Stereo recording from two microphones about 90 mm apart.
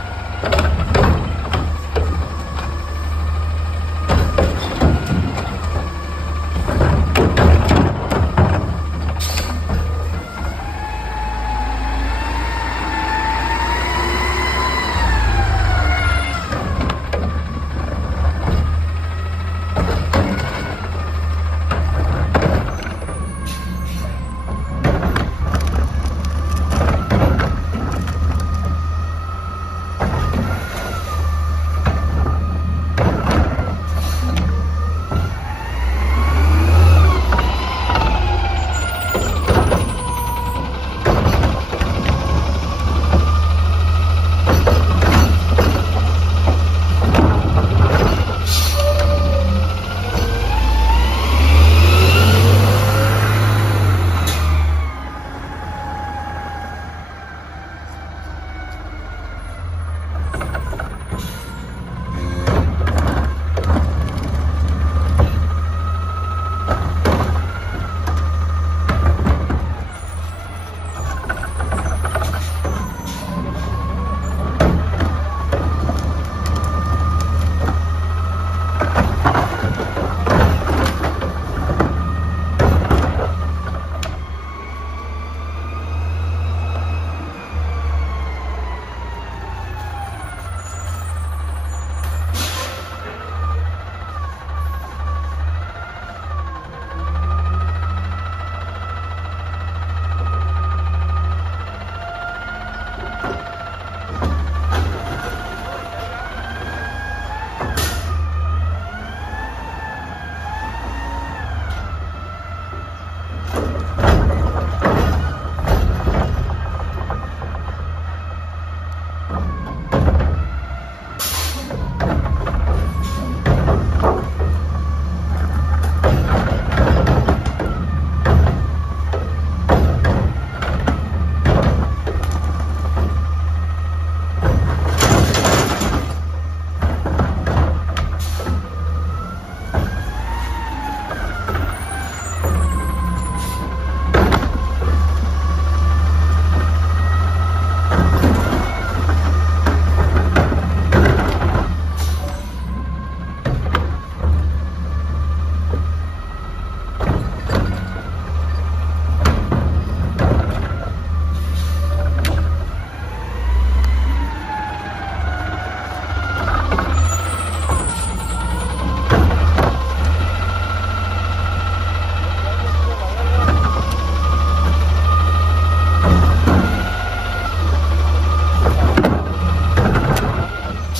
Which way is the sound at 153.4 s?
5° left (ahead or behind).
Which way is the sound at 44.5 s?
5° right (ahead or behind).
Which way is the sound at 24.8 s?
5° left (ahead or behind).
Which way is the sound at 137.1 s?
20° left (ahead or behind).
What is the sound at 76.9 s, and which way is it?
Vehicle, 5° left (ahead or behind).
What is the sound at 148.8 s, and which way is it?
Vehicle, centre (ahead or behind).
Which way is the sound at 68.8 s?
5° left (ahead or behind).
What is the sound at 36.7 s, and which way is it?
Vehicle, 5° right (ahead or behind).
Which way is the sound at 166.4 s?
Centre (ahead or behind).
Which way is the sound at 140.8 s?
20° left (ahead or behind).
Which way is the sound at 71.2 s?
15° left (ahead or behind).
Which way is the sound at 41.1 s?
5° right (ahead or behind).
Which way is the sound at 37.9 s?
Centre (ahead or behind).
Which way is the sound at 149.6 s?
Centre (ahead or behind).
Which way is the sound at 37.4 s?
5° left (ahead or behind).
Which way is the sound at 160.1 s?
5° left (ahead or behind).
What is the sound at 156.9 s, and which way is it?
Music, 5° left (ahead or behind).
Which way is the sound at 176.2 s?
Centre (ahead or behind).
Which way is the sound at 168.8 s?
Centre (ahead or behind).